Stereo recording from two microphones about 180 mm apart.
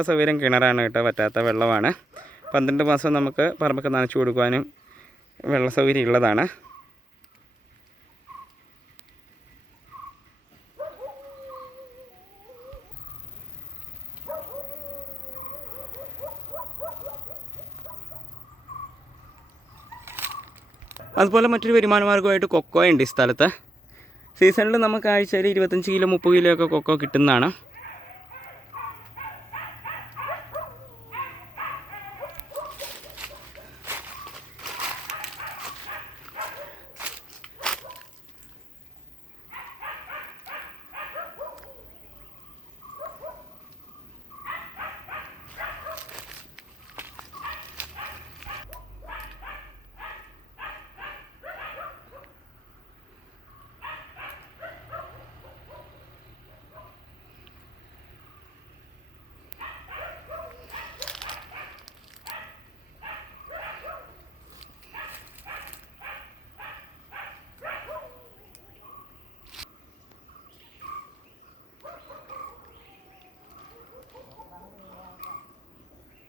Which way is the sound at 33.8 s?
10° right (ahead or behind).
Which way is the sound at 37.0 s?
Centre (ahead or behind).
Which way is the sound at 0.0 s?
5° left (ahead or behind).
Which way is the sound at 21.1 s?
Centre (ahead or behind).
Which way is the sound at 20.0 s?
10° right (ahead or behind).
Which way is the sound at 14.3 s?
5° right (ahead or behind).